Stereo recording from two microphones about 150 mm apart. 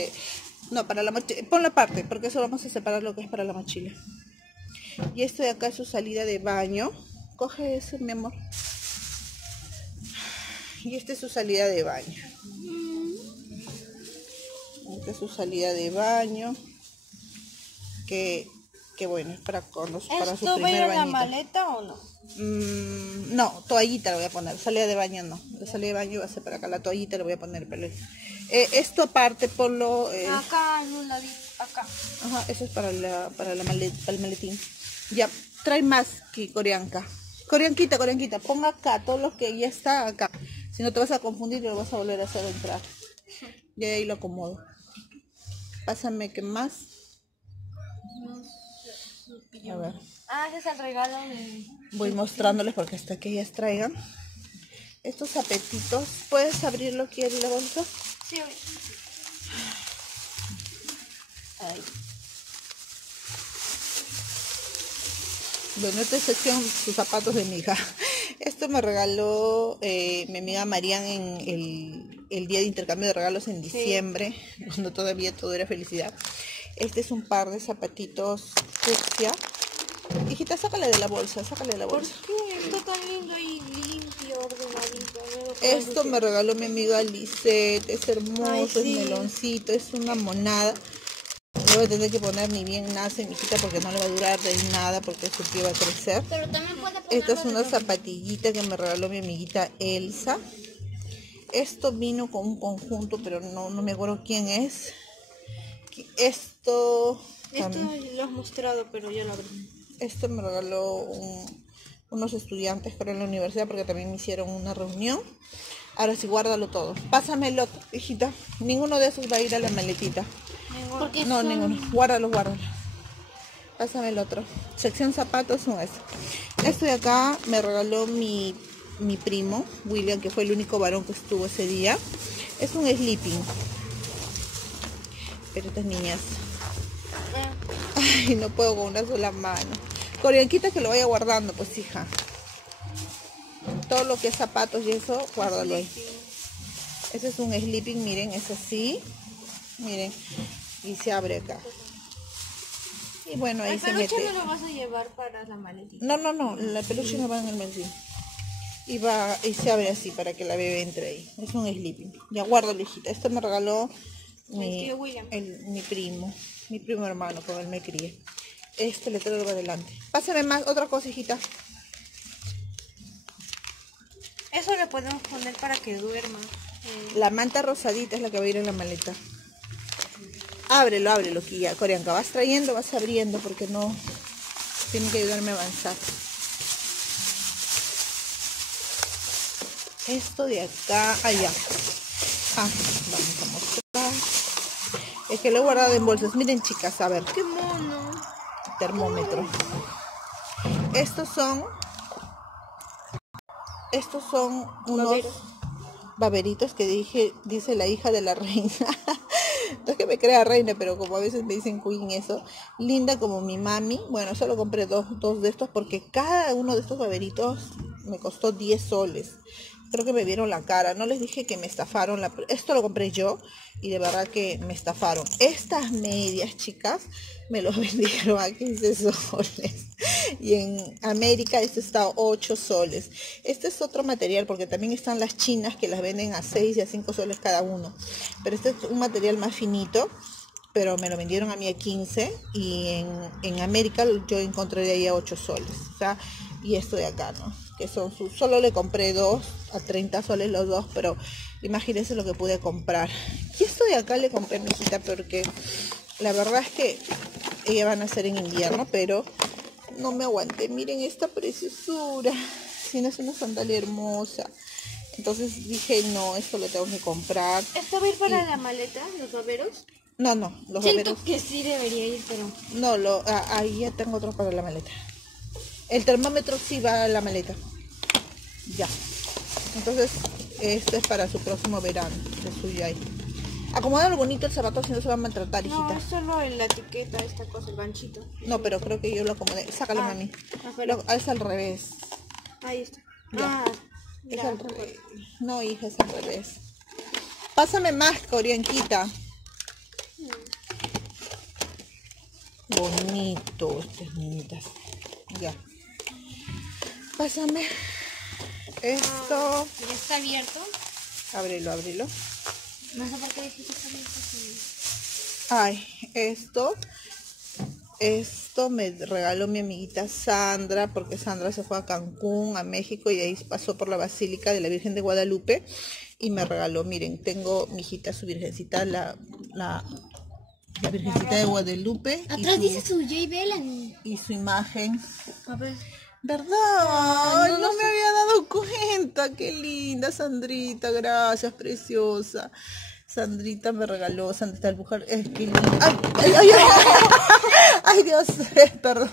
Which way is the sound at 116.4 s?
5° left (ahead or behind).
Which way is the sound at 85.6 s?
5° left (ahead or behind).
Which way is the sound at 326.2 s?
5° left (ahead or behind).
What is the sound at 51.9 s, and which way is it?
Speech, 10° left (ahead or behind).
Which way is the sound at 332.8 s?
90° left.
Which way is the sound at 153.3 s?
Centre (ahead or behind).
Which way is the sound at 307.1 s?
5° left (ahead or behind).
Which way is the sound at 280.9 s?
Centre (ahead or behind).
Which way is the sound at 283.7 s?
5° left (ahead or behind).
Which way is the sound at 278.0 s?
55° left (ahead or behind).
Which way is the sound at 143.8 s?
10° left (ahead or behind).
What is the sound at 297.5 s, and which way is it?
Speech, centre (ahead or behind).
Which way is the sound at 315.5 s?
5° left (ahead or behind).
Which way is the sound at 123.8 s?
5° left (ahead or behind).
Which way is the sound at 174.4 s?
65° left (ahead or behind).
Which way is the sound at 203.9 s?
Centre (ahead or behind).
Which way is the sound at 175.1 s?
55° left (ahead or behind).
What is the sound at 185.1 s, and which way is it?
Speech, 5° left (ahead or behind).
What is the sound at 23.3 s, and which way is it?
Speech, 5° left (ahead or behind).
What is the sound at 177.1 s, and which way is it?
Speech, 20° left (ahead or behind).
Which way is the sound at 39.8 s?
10° left (ahead or behind).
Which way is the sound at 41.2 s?
25° left (ahead or behind).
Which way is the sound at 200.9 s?
Centre (ahead or behind).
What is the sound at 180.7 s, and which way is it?
Speech, 15° left (ahead or behind).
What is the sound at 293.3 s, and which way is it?
Speech, 45° left (ahead or behind).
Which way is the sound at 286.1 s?
45° left (ahead or behind).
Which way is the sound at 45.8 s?
5° right (ahead or behind).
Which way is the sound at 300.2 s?
45° left (ahead or behind).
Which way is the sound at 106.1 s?
Centre (ahead or behind).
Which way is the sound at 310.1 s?
55° left (ahead or behind).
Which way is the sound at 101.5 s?
Centre (ahead or behind).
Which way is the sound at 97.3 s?
Centre (ahead or behind).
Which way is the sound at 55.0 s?
5° left (ahead or behind).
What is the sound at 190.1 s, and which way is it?
Speech, centre (ahead or behind).